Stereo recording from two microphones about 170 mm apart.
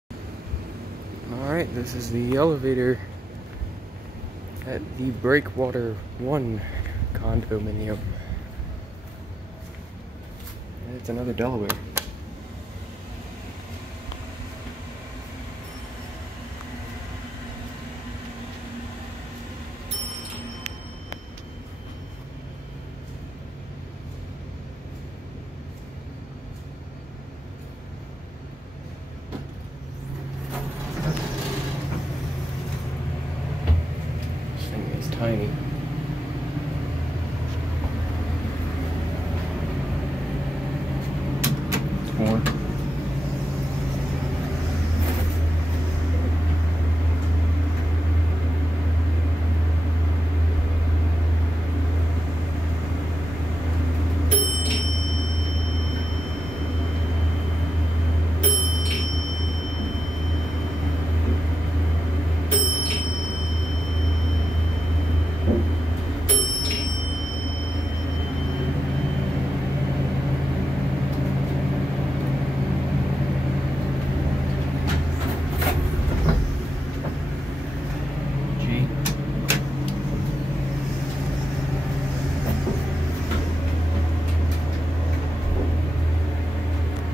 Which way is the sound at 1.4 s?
15° right (ahead or behind).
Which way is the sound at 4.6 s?
15° right (ahead or behind).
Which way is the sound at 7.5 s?
20° right (ahead or behind).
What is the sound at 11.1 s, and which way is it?
Speech, 10° right (ahead or behind).